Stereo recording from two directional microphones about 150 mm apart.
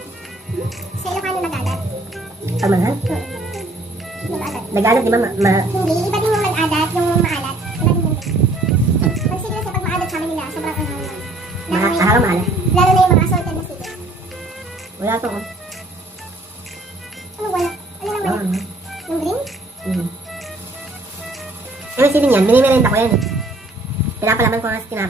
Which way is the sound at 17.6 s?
Centre (ahead or behind).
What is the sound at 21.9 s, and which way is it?
Speech, 15° right (ahead or behind).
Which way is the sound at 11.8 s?
20° right (ahead or behind).